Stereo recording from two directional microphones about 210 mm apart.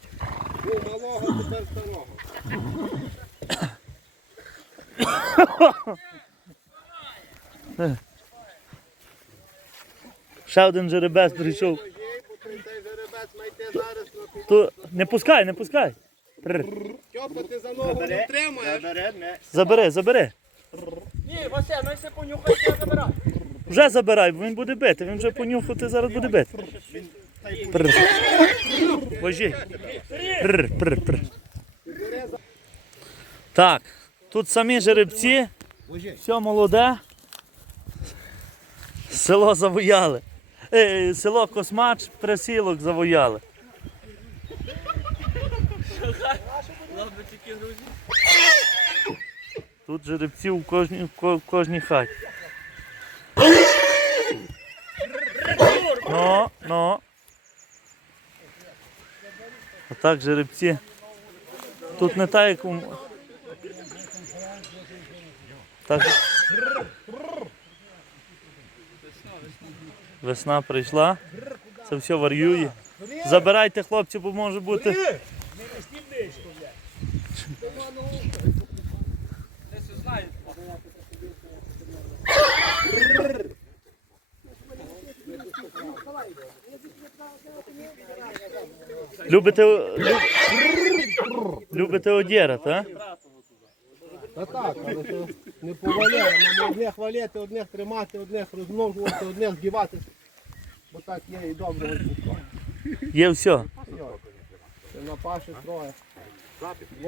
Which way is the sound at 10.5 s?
5° right (ahead or behind).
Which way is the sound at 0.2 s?
40° right (ahead or behind).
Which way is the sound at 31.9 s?
30° left (ahead or behind).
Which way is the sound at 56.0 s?
5° right (ahead or behind).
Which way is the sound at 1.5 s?
40° right (ahead or behind).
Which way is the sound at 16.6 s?
50° left (ahead or behind).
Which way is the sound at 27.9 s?
35° left (ahead or behind).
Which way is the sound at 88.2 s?
40° left (ahead or behind).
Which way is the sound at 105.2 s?
25° right (ahead or behind).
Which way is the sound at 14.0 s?
5° right (ahead or behind).